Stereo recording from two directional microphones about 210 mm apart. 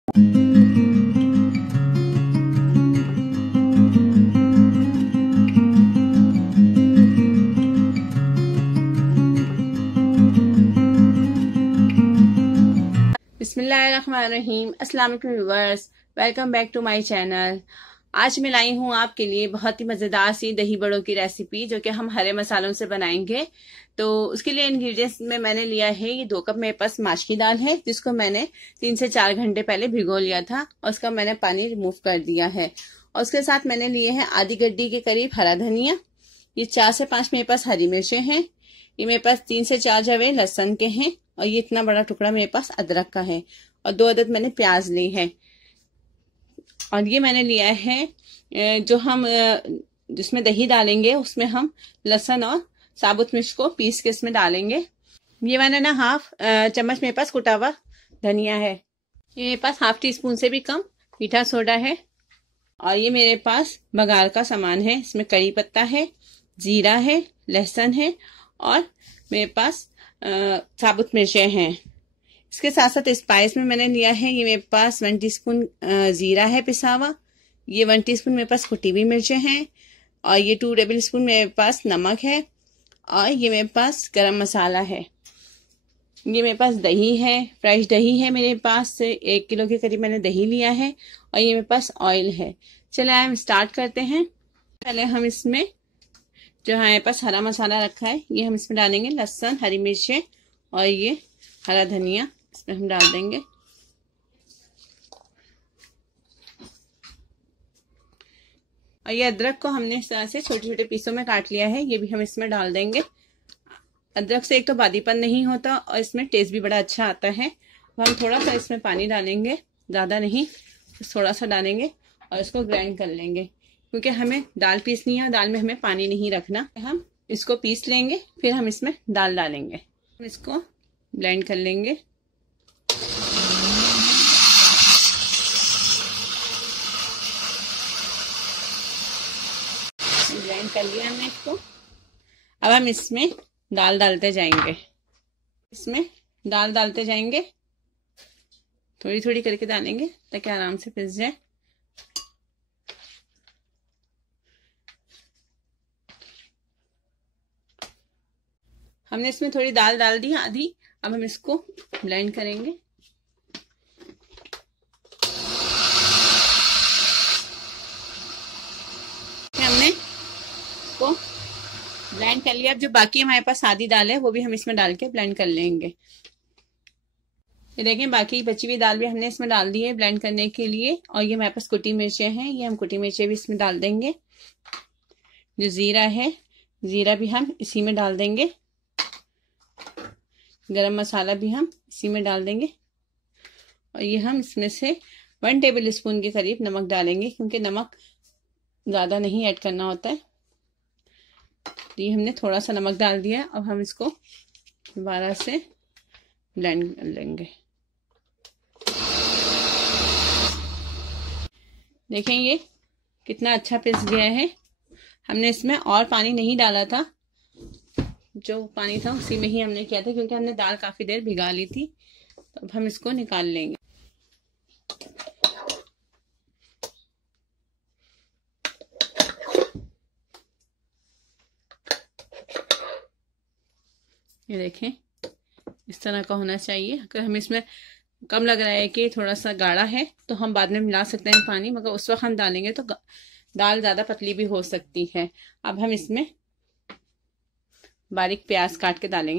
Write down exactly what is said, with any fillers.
बिस्मिल्लाहिर्रहमानिर्रहीम। अस्सलाम वालेकुम viewers, welcome back to my channel. आज मैं लाई हूँ आपके लिए बहुत ही मज़ेदार सी दही बड़ों की रेसिपी जो कि हम हरे मसालों से बनाएंगे। तो उसके लिए इंग्रेडिएंट्स में मैंने लिया है ये दो कप मेरे पास माश की दाल है, जिसको मैंने तीन से चार घंटे पहले भिगो लिया था और उसका मैंने पानी रिमूव कर दिया है। और उसके साथ मैंने लिए हैं आधी गड्डी के करीब हरा धनिया, ये चार से पांच मेरे पास हरी मिर्चें हैं, ये मेरे पास तीन से चार जवे लहसुन के हैं और ये इतना बड़ा टुकड़ा मेरे पास अदरक का है और दो अदद मैंने प्याज ली है। और ये मैंने लिया है जो हम जिसमें दही डालेंगे उसमें हम लहसुन और साबुत मिर्च को पीस के इसमें डालेंगे। ये मैंने ना हाफ चम्मच मेरे पास कुटा हुआ धनिया है, ये मेरे पास हाफ टी स्पून से भी कम मीठा सोडा है और ये मेरे पास बघार का सामान है। इसमें कड़ी पत्ता है, जीरा है, लहसुन है और मेरे पास आ, साबुत मिर्चें हैं। इसके साथ साथ स्पाइस में मैंने लिया है ये मेरे पास वन टीस्पून जीरा है पिसा हुआ, ये वन टीस्पून मेरे पास कुटी हुई मिर्चें हैं और ये टू टेबल स्पून मेरे पास नमक है और ये मेरे पास गरम मसाला है। ये मेरे पास दही है, फ्रेश दही है मेरे पास से एक किलो के करीब मैंने दही लिया है और ये मेरे पास ऑयल है। चलिए हम स्टार्ट करते हैं। पहले हम इसमें जो हमारे पास हरा मसाला रखा है ये हम इसमें डालेंगे, लहसुन, हरी मिर्चें और ये हरा धनिया इसमें हम डाल देंगे। और ये अदरक को हमने इस तरह से छोटे छोटे पीसों में काट लिया है, ये भी हम इसमें डाल देंगे। अदरक से एक तो बादीपन नहीं होता और इसमें टेस्ट भी बड़ा अच्छा आता है। हम थोड़ा सा इसमें पानी डालेंगे, ज़्यादा नहीं, थोड़ा सा डालेंगे और इसको ग्राइंड कर लेंगे क्योंकि हमें दाल पीसनी है और दाल में हमें पानी नहीं रखना। हम इसको पीस लेंगे, फिर हम इसमें दाल डालेंगे, हम इसको ब्लेंड कर लेंगे। ब्लेंड कर लिया हमने इसको। अब हम इसमें दाल डालते जाएंगे, इसमें दाल डालते जाएंगे, थोड़ी थोड़ी करके डालेंगे ताकि आराम से पिस जाए। हमने इसमें थोड़ी दाल डाल दी आधी, अब हम इसको ब्लेंड करेंगे। हमने इसको ब्लेंड कर लिया। अब जो बाकी हमारे पास आधी दाल है वो भी हम इसमें डाल के ब्लेंड कर लेंगे। ये देखें बाकी बची हुई दाल भी हमने इसमें डाल दी है ब्लेंड करने के लिए। और ये हमारे पास कुटी मिर्चें हैं, ये हम कुटी मिर्चें भी इसमें डाल देंगे। जो जीरा है, जीरा भी हम इसी में डाल देंगे। गरम मसाला भी हम इसी में डाल देंगे और ये हम इसमें से वन टेबल स्पून के करीब नमक डालेंगे क्योंकि नमक ज़्यादा नहीं ऐड करना होता है। तो ये हमने थोड़ा सा नमक डाल दिया। अब हम इसको दोबारा से ब्लेंड कर लेंगे। देखें ये कितना अच्छा पिस गया है। हमने इसमें और पानी नहीं डाला था, जो पानी था उसी में ही हमने किया था क्योंकि हमने दाल काफी देर भिगा ली थी। तो अब हम इसको निकाल लेंगे। ये देखें इस तरह का होना चाहिए। अगर हमें इसमें कम लग रहा है कि थोड़ा सा गाढ़ा है तो हम बाद में मिला सकते हैं पानी, मगर उस वक्त हम डालेंगे तो दाल ज्यादा पतली भी हो सकती है। अब हम इसमें बारीक प्याज काट के डालेंगे।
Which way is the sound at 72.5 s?
Centre (ahead or behind).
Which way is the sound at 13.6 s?
10° right (ahead or behind).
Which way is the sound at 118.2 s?
45° right (ahead or behind).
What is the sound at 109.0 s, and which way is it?
Speech, centre (ahead or behind).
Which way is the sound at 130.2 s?
45° right (ahead or behind).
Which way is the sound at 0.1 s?
Centre (ahead or behind).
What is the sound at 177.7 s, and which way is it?
A woman's voice, 25° right (ahead or behind).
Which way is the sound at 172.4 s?
50° right (ahead or behind).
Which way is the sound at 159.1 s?
20° right (ahead or behind).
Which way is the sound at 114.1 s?
45° right (ahead or behind).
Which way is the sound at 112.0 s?
35° right (ahead or behind).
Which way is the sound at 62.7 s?
15° right (ahead or behind).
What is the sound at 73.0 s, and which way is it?
Speech, 35° left (ahead or behind).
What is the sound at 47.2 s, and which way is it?
Speech, 25° right (ahead or behind).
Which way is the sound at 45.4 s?
5° left (ahead or behind).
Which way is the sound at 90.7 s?
30° right (ahead or behind).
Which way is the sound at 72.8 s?
15° left (ahead or behind).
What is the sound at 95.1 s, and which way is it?
Speech, 35° right (ahead or behind).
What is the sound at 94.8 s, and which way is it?
A woman's voice, 15° right (ahead or behind).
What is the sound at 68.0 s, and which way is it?
A woman's voice, 30° right (ahead or behind).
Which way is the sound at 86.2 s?
10° right (ahead or behind).